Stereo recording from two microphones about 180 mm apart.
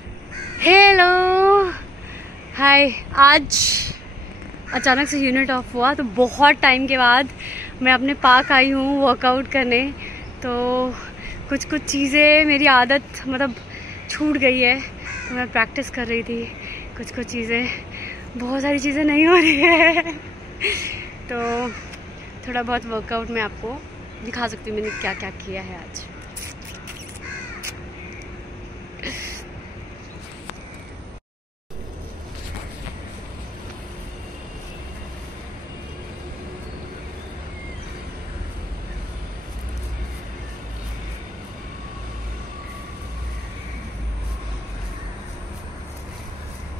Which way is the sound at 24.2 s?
15° right (ahead or behind).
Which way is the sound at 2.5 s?
15° right (ahead or behind).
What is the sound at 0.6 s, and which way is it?
Babbling, 10° right (ahead or behind).